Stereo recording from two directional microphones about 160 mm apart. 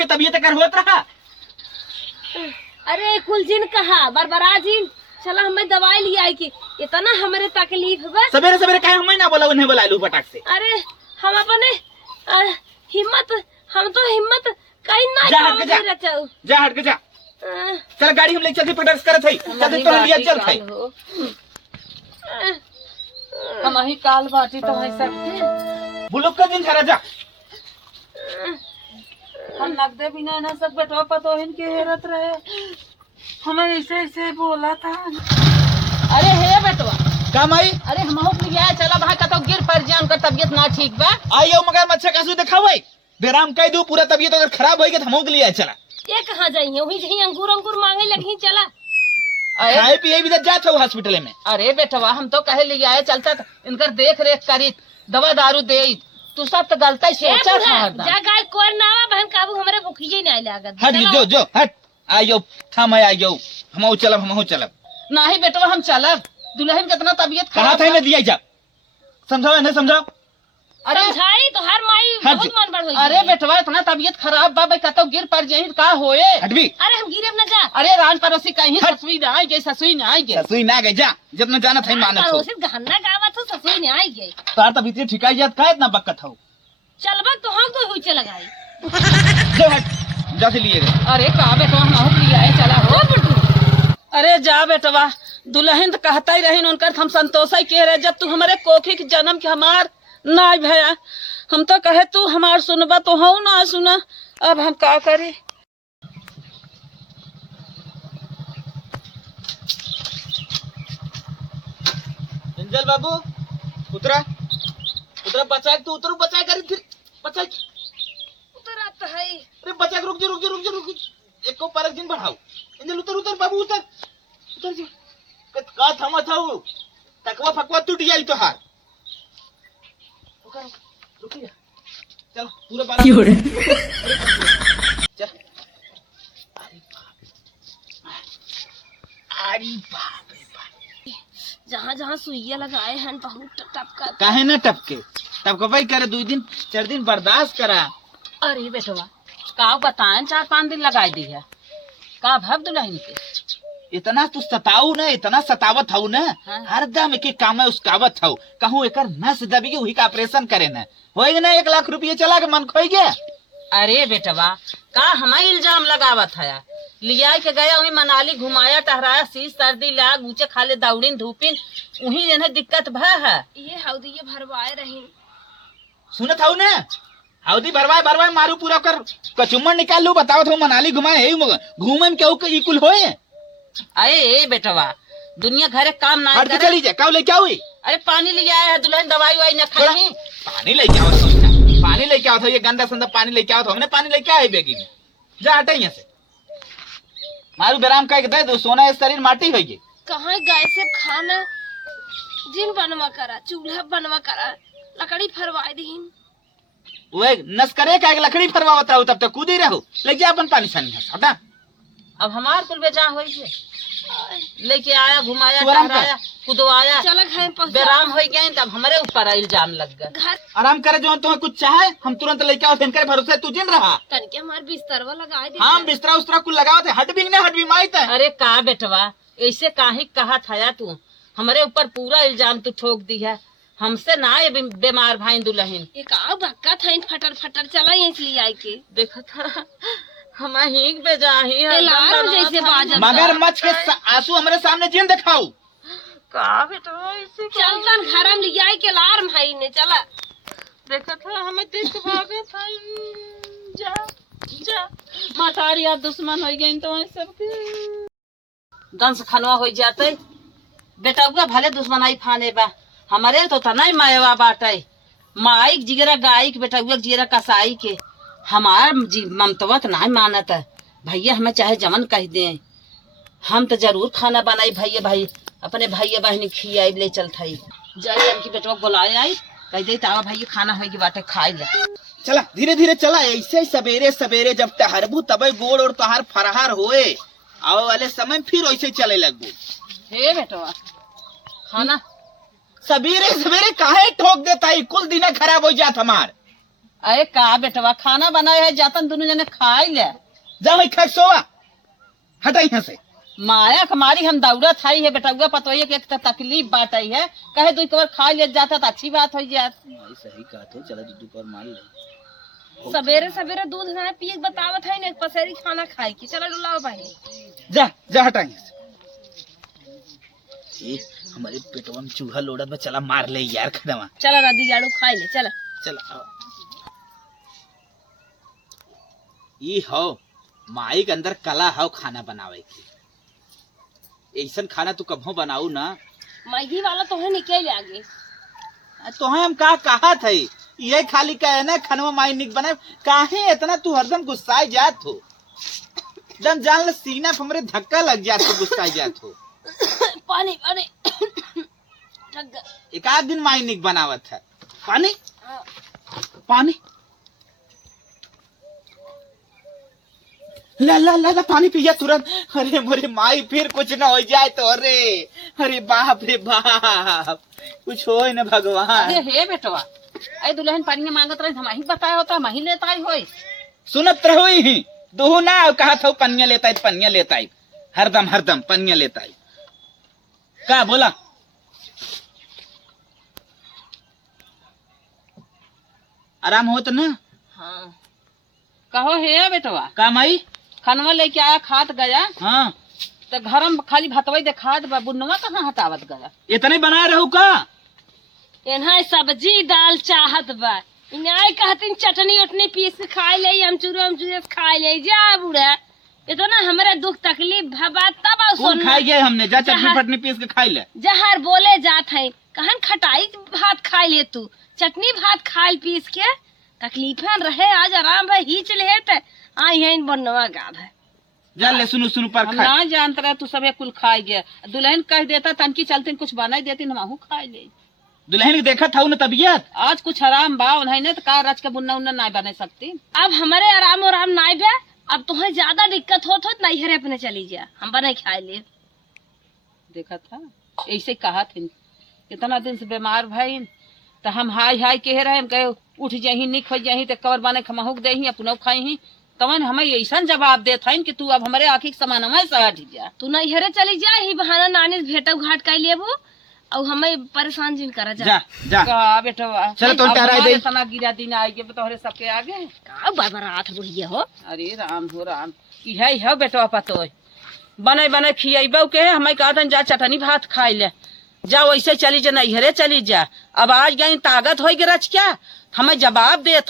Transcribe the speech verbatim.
तबीयत कर होत रहा। अरे कुल जिन कहा बरबरा जिन चला हमें दवाई लिया आई की इतना हमारे तकलीफ बा। सवेरे सवेरे कहे हमें ना बोला उन्हें बुला लू पटाक से। अरे हम अपने हिम्मत हम तो हिम्मत कहीं ना जा हट जा जा हट जा चल गाड़ी हम ले चलते पटर्स करत हई चल तो लिया चल भाई हम ही काल बाटी तो है सकते बुलुक का दिन झरा जा हम लगदे बिना ना सब बेटवा पतो इनके हेरत रहे हमें ऐसे ऐसे बोला था। अरे हे बेटवा कमाई अरे हम हो गया चला भाई का तो गिर पड़ जान का तबीयत ना ठीक बा आइयो मगर मच्छा कासू दिखावे बेराम कह दू पूरा तबीयत अगर खराब होई के हम हो लिया चला ये कहां जाई है वही जही अंगूर अंगूर मांगे लगी चला खाए पिए भी जात हो हॉस्पिटल में। अरे बेटवा हम तो कहे ले आए चलता इनकर देख रेख करी दवा दारू दे तू सब तो गलता ही सोचा था जा गाय कोर नावा बहन काबू हमरे भूखिए नहीं लागत हट जो जो हट आइयो थाम आइयो हमहु चलब हमहु चलब नाही बेटवा हम चलब दुल्हन कितना तबीयत खराब कहां था ने दिया जा समझाओ नहीं समझाओ। अरे समझाई तो हर माई बहुत मन बढ़ होई। अरे बेटवा इतना तबीयत खराब बा भाई कतो गिर पड़ जाई का होए हटबी। अरे हम गिरब ना जा अरे रान पड़ोसी कहीं ससुई ना आई गई ससुई ना आई गई ससुई ना गई जा जितना जाना था मानत हो पड़ोसी गहना गावत हो ससुई ना आई गई तार तबीयत ठिकाई जात का इतना बकत हो चलबा तो हम तो हुई चला गई जो हट जा से लिए गए। अरे का बेटवा हम हो लिए आए चला हो बटू। अरे जा बेटवा दुल्हन तो कहता ही रही उनकर हम संतोष ही कह रहे जब तू हमारे कोखी के जन्म के हमार ना भैया हम तो कहे तू हमार सुनबा तो हूँ ना सुना अब हम का करे। अंजल बाबू उतरा उतरा बचाए तू उतर बचाए करी फिर बचाए उतर आता है। अरे बचाए रुक जा रुक जा रुक जा रुक एक को परक दिन बढ़ाओ अंजल उतर उतर बाबू उतर उतर जी का थमा था वो तकवा फकवा टूट जाई तो हार रुकिए चल पूरा बाल क्यों रे चल अरे बाप अरे बाप रे बाप जहां जहां सुइया लगाए हैं बहुत टपका काहे ना टपके टपका भाई करे दो दिन चार दिन बर्दाश्त करा। अरे बेटवा का बताएं चार पांच दिन लगा दी है का भब दुल्हन के इतना तू सताऊ ना इतना सतावत हूँ ना हाँ? हरदम एक काम है उसकावत हूँ कहूँ एक नस दबी वही का ऑपरेशन करे ना होएगा ना एक लाख रुपये चला के मन खोई गया। अरे बेटवा का हमारे इल्जाम लगावत है लिया के गया वही मनाली घुमाया टहराया शीश सर्दी लाग ऊंचे खाले दौड़ीन धूपिन वही इन्हें दिक्कत भा है ये हौदी ये भरवाए रही सुनत हूँ ना हौदी भरवाए भरवाए मारू पूरा कर कचुम्बर निकाल लू बताओ तो मनाली घुमाए घूमे में क्या इकुल होए। अरे बेटवा दुनिया घरे काम ना करे चली जा का ले क्या हुई। अरे पानी ले आया है दुल्हन दवाई वाई न खाई पानी ले क्या पानी ले क्या था ये गंदा संदा पानी ले क्या था हमने पानी ले क्या है बेगी में जा हटे यहाँ से मारू बेराम का दे दो सोना इस शरीर माटी होगी कहाँ गाय से खाना जिन बनवा करा चूल्हा बनवा करा लकड़ी फरवाई दीन वो नस करे का लकड़ी फरवावत रहो तब तक कूदी रहो ले जा अपन पानी छानी हटा अब हमार कुल बेचा होई है लेके आया घुमाया टहराया कुदवाया चल घर बेराम हो गए तब हमारे ऊपर इल्जाम लग गया। आराम करे जो तुम्हें कुछ चाहे हम तुरंत लेके आओ इनके भरोसे तू जिन रहा तनके हमार बिस्तरवा लगा दे हां बिस्तरा उस्तरा कुल लगावत है हट भी ना हट भी माइत है। अरे का बेटवा ऐसे काहे कहा था तू हमारे ऊपर पूरा इल्जाम तू ठोक दी है हमसे ना ये बीमार भाई दुल्हन ये का भक्का था इन फटर फटर चला इसलिए आई के देखा था हम ही बेजाही है जैसे बाजा मगर मच के आंसू हमारे सामने जिन दिखाओ का बेटा ऐसे चल तन घर में ले आई के लार भाई ने चला देखा था हमें देख भागे था जा जा मतारी यार दुश्मन हो गई तो सबके दंश खनवा हो जाते बेटा का भले दुश्मन आई फाने बा हमारे तो तना ही मायवा बाटे माइक जिगरा गायक बेटा हुआ जिगरा कसाई के हमार ममतवत ना मानत है भैया हमें चाहे जमन कह दे हम तो जरूर खाना बनाई भैया भाई अपने भैया बहनी खियाई ले चल थी जाए हमकी बेटवा बुलाए आई कह दे तावा भैया खाना होगी बाटे खाई ले चला धीरे धीरे चला ऐसे सवेरे सवेरे जब टहरबू तब गोड़ और तोहार फरहार होए आओ वाले समय फिर वैसे चले लगबू हे बेटवा खाना सवेरे सवेरे काहे ठोक देता है कुल दिन खराब हो जात हमार अरे का बेटवा खाना बनाया है जातन दोनों जने खाई ले जाओ खा सोवा हटा यहाँ से माया हमारी हम दौड़ा था है बेटा हुआ पतोये के एक तकलीफ बात आई है कहे दो कवर खा ले जाता तो अच्छी बात हो जात सही कहते चलो दूध पर मार ले सवेरे सवेरे दूध ना पिए बतावत है ने पसेरी खाना खाए की चलो लाओ भाई जा जा हटा यहाँ से हमारे पेटवा में चूहा लोड़त में चला मार ले यार खदवा चला राधी जाड़ू खाई ले चला चला ये हो माई के अंदर कला हो खाना बनावे की ऐसा खाना तू कभो बनाऊ ना मैगी वाला तो है निकल आगे तो हम का कहा थे ये खाली का है ना खाना माई निक बना काहे इतना तू हरदम गुस्साए जात हो दम जान ले सीना पे हमरे धक्का लग जात हो गुस्साए जात हो पानी पानी एक आध दिन माई निक बनावत है पानी पानी ला ला ला ला पानी पिया तुरंत अरे मोरे माई फिर कुछ ना हो जाए तो अरे अरे बाप रे बाप कुछ हो न भगवान अरे हे बेटवा अरे दुल्हन पानी मांगत रही हम ही बताया होता हम ही लेता ही होई सुनत रहोई ही दो ना कहा था पनिया लेता है पनिया लेता है हरदम हरदम पनिया लेता है का बोला आराम हो तो ना हाँ कहो हे बेटवा का माई खानवा लेके आया खात गया हाँ तो घर में खाली भतवई दे खात बुनवा कहाँ हटावत गया इतने बना रहू का इन्हा सब्जी दाल चाहत बा इन्हा कहती चटनी उटनी पीस खाए ले अमचूर अमचूर खाए ले जा बुढ़ा इतना हमारे दुख तकलीफ भबा तब सुन खाई गए हमने जा चटनी फटनी पीस के खाई ले जहर बोले जात है कहन खटाई भात खाई ले तू चटनी भात खाई पीस के तकलीफें रहे आज आराम भाई ही चले है आई है इन बनवा गाँव है जा ले सुनो सुनो पर खाई ना जानता रहे तू सब कुल खाई गया दुल्हन कह देता तनकी चलते कुछ बना ही देती हम खाई ले दुल्हन के देखा था उन्हें तबियत आज कुछ आराम बा उन्हें तो का रच के बुन्ना उन्ना नहीं बना सकती अब हमारे आराम आराम नहीं बे अब तुम्हें ज्यादा दिक्कत हो तो नहीं हरे अपने चली जा हम बना खा ले देखा था ऐसे कहा थे इतना दिन से बीमार भाई तो हम हाय हाय कह रहे हम कहे उठ जाही निक हो जाही तो कवर बने खमहुक दे अपना खाई ही तवन हमें ऐसा जवाब देता है कि तू अब हमारे आखिर समान हमें हट जा तू नहीं हरे चली जा ही बहाना नानी भेटा घाट कर लिए वो और हमें परेशान जिन करा जा जा का बेटा चल तो टहरा दे तना गिरा दिन आएगे तोहरे सबके आगे का बरबरात बुढ़िया हो अरे राम हो राम की है है बेटा पतो बने बने खियाइबो के हमें कहतन जा चटनी भात खाई ले जा वैसे चली जा नहीं हरे चली जा अब आज गई ताकत हो गई रच क्या हमें जवाब दे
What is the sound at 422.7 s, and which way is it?
Speech, 25° right (ahead or behind).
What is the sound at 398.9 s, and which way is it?
Speech, 25° left (ahead or behind).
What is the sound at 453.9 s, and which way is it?
Speech, 30° left (ahead or behind).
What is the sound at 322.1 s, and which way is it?
A man's voice, centre (ahead or behind).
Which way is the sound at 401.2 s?
25° left (ahead or behind).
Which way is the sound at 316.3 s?
Centre (ahead or behind).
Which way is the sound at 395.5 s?
25° right (ahead or behind).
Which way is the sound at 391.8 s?
20° right (ahead or behind).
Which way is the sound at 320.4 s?
5° right (ahead or behind).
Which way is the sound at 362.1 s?
5° left (ahead or behind).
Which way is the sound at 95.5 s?
10° left (ahead or behind).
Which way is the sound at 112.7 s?
30° right (ahead or behind).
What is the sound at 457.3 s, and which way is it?
Speech, 25° left (ahead or behind).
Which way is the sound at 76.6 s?
10° left (ahead or behind).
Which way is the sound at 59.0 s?
5° left (ahead or behind).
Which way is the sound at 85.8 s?
35° right (ahead or behind).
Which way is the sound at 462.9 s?
5° right (ahead or behind).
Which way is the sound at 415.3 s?
25° left (ahead or behind).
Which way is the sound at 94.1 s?
10° left (ahead or behind).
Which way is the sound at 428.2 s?
15° left (ahead or behind).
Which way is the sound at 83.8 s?
5° left (ahead or behind).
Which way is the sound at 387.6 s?
15° left (ahead or behind).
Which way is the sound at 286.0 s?
5° left (ahead or behind).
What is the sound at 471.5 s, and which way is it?
Speech, 15° left (ahead or behind).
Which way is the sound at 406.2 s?
25° left (ahead or behind).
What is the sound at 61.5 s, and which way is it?
A man's voice, 30° right (ahead or behind).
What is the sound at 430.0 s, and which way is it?
Speech, 25° right (ahead or behind).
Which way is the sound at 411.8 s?
25° left (ahead or behind).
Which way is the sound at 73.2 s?
15° right (ahead or behind).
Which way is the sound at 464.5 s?
25° right (ahead or behind).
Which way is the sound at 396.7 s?
10° left (ahead or behind).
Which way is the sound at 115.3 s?
30° right (ahead or behind).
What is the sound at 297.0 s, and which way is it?
Speech, 5° right (ahead or behind).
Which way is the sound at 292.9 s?
5° left (ahead or behind).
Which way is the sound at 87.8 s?
5° left (ahead or behind).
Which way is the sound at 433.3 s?
5° right (ahead or behind).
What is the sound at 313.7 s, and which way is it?
A woman's voice, 10° left (ahead or behind).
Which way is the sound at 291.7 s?
30° right (ahead or behind).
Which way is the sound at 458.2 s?
20° right (ahead or behind).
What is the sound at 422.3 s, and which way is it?
Speech, 15° right (ahead or behind).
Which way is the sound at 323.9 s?
Centre (ahead or behind).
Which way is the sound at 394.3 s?
5° left (ahead or behind).